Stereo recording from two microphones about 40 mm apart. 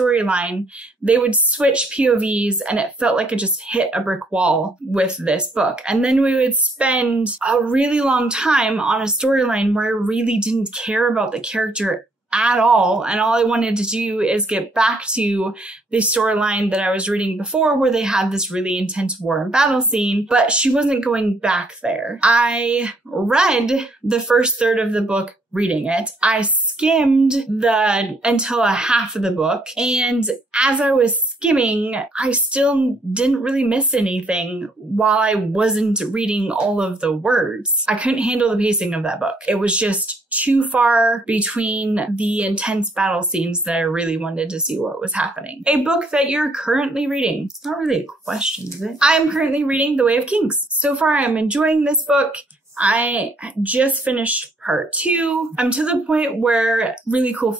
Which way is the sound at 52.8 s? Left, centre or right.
Right.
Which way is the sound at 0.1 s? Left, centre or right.
Right.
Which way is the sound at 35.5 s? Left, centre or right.
Centre.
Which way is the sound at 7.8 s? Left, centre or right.
Right.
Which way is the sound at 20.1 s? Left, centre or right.
Right.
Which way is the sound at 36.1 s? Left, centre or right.
Right.